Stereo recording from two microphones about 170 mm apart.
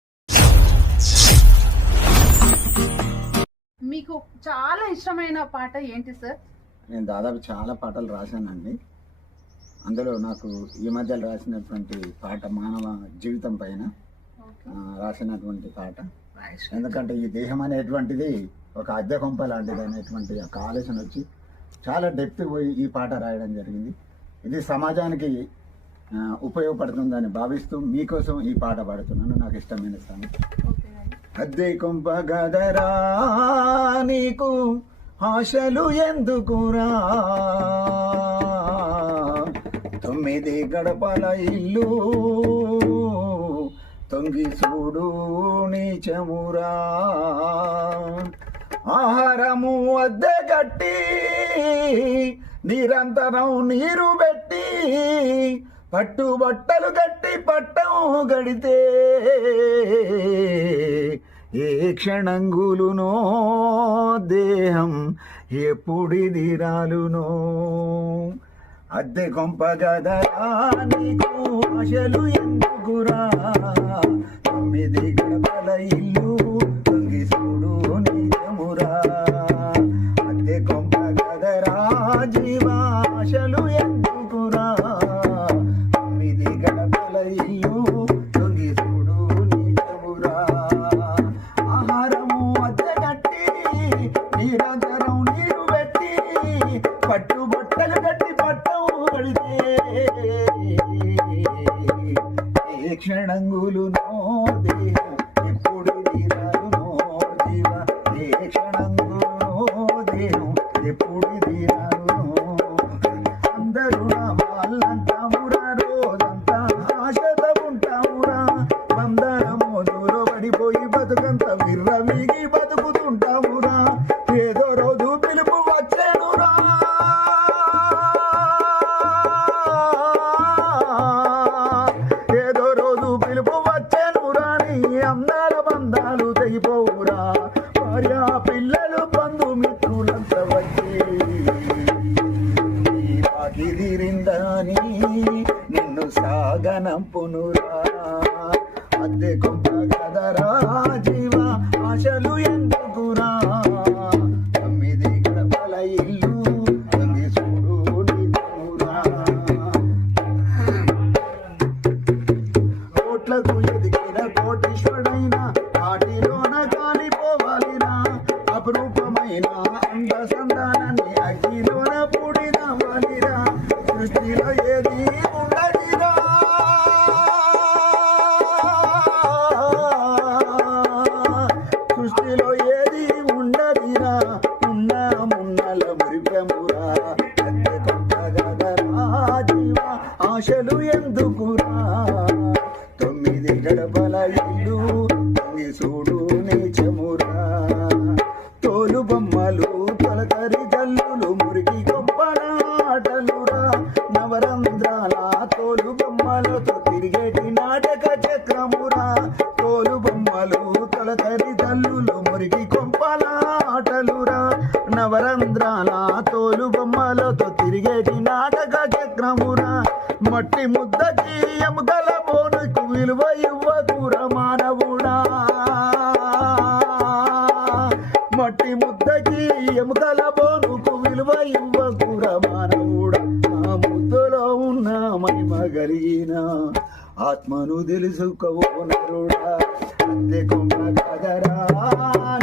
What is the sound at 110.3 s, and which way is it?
Music, 35° right (ahead or behind).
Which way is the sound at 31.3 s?
15° right (ahead or behind).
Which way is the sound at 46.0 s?
20° right (ahead or behind).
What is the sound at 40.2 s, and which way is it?
Mantra, 20° right (ahead or behind).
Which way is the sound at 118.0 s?
35° right (ahead or behind).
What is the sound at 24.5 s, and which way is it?
Mantra, 15° right (ahead or behind).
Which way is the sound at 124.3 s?
40° right (ahead or behind).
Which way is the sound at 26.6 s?
5° right (ahead or behind).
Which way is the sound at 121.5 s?
35° right (ahead or behind).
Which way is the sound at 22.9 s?
20° right (ahead or behind).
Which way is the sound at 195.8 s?
45° right (ahead or behind).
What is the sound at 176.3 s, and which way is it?
Music, 30° right (ahead or behind).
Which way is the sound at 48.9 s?
20° right (ahead or behind).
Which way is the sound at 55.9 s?
20° right (ahead or behind).